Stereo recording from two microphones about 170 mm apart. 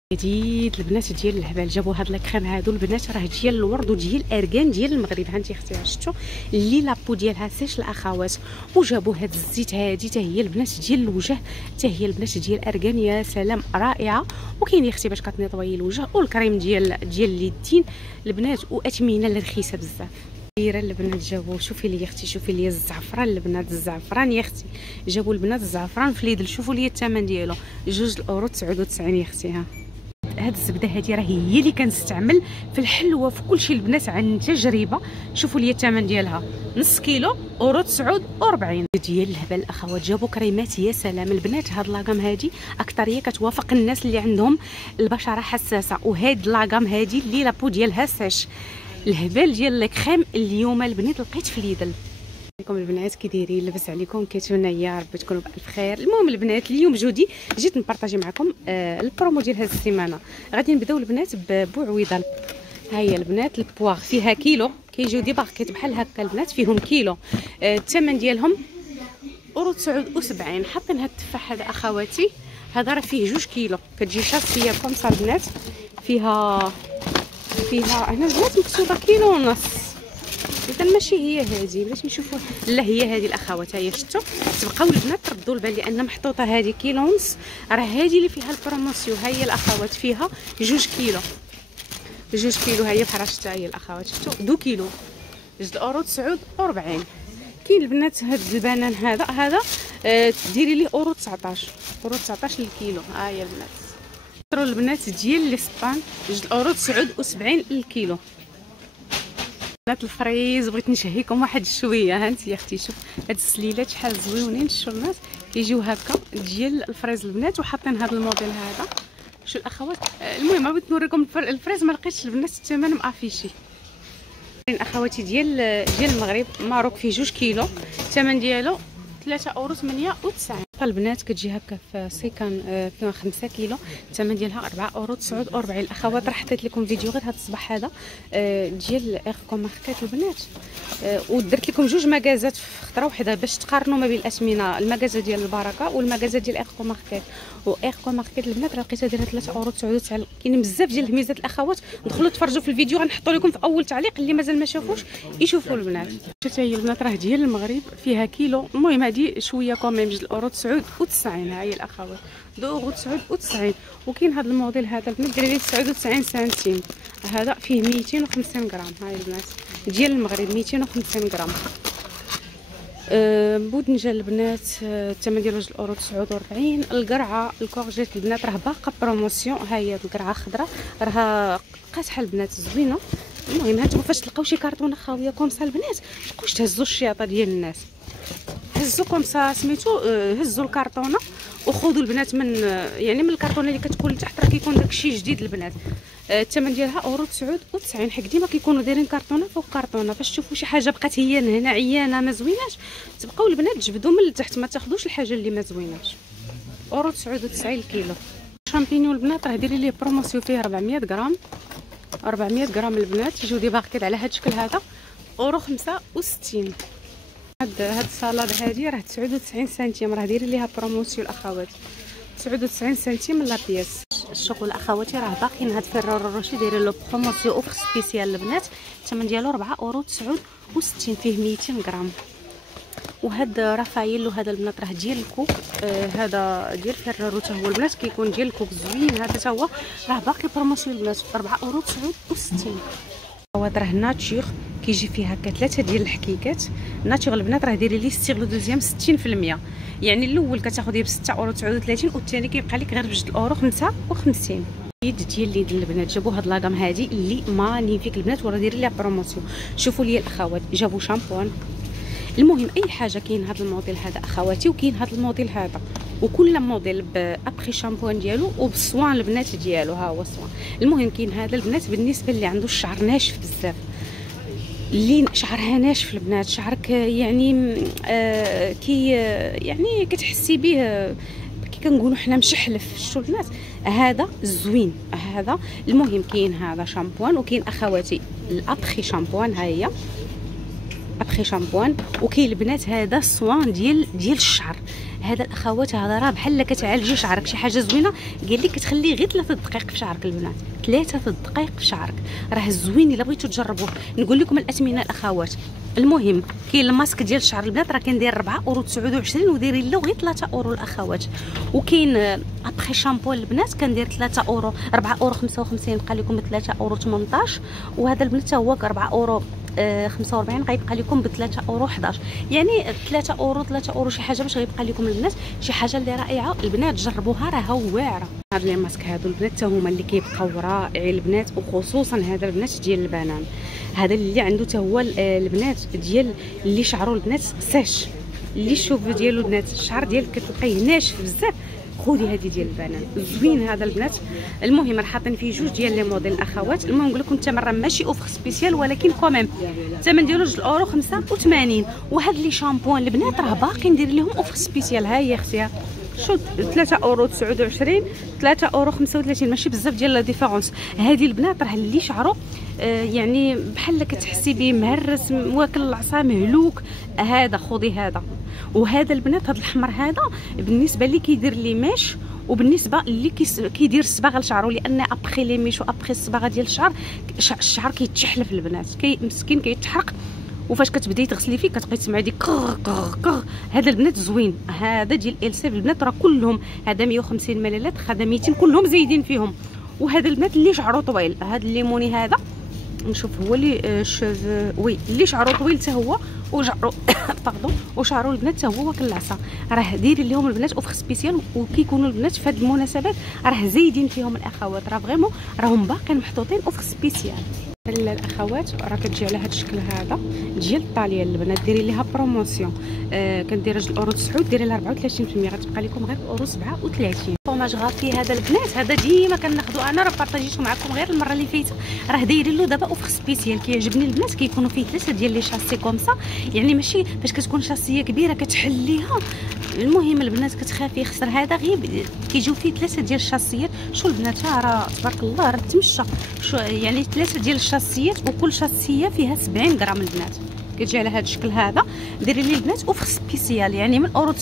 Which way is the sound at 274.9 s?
Centre (ahead or behind).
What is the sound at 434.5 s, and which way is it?
Speech, 15° right (ahead or behind).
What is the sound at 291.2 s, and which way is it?
A woman's voice, centre (ahead or behind).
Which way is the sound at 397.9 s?
5° left (ahead or behind).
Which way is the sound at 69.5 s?
5° right (ahead or behind).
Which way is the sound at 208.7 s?
Centre (ahead or behind).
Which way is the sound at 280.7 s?
Centre (ahead or behind).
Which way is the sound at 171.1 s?
20° left (ahead or behind).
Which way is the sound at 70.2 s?
Centre (ahead or behind).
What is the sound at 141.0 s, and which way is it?
Speech, centre (ahead or behind).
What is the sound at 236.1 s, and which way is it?
Speech, 5° right (ahead or behind).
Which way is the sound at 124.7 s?
Centre (ahead or behind).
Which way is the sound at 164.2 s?
5° left (ahead or behind).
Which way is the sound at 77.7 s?
5° left (ahead or behind).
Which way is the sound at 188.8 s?
5° left (ahead or behind).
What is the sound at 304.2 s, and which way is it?
Speech, centre (ahead or behind).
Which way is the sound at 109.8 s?
5° left (ahead or behind).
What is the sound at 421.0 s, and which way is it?
Speech, centre (ahead or behind).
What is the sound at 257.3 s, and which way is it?
Speech, 5° right (ahead or behind).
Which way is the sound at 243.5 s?
Centre (ahead or behind).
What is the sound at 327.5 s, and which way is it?
Speech, centre (ahead or behind).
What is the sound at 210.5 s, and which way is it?
Speech, centre (ahead or behind).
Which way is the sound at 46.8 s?
Centre (ahead or behind).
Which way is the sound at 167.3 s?
5° left (ahead or behind).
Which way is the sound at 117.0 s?
Centre (ahead or behind).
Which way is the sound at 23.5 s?
Centre (ahead or behind).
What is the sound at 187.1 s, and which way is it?
Speech, centre (ahead or behind).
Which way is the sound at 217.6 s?
5° left (ahead or behind).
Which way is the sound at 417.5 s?
10° right (ahead or behind).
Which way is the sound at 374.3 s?
5° right (ahead or behind).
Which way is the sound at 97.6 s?
15° left (ahead or behind).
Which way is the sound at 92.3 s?
Centre (ahead or behind).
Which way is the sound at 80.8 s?
Centre (ahead or behind).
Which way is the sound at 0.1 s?
Centre (ahead or behind).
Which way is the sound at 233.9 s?
5° right (ahead or behind).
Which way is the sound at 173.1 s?
Centre (ahead or behind).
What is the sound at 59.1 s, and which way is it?
Speech, 15° left (ahead or behind).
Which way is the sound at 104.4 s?
Centre (ahead or behind).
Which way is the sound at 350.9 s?
10° right (ahead or behind).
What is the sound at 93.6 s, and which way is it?
Speech, 5° right (ahead or behind).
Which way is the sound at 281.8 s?
Centre (ahead or behind).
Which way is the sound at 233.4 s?
Centre (ahead or behind).